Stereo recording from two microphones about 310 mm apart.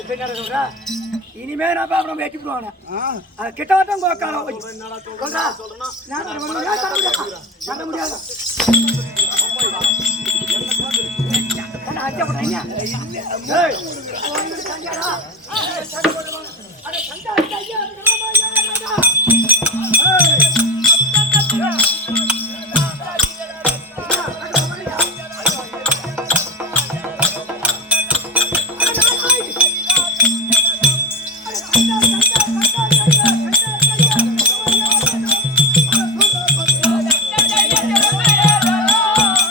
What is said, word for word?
இனிமே நான் பாப்பா வெட்டி விடுவாங்க கிட்ட வட்டம் காலம் தர முடியாது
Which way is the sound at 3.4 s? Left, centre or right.
Centre.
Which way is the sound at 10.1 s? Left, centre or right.
Centre.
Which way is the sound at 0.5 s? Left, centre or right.
Centre.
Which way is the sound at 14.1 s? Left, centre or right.
Right.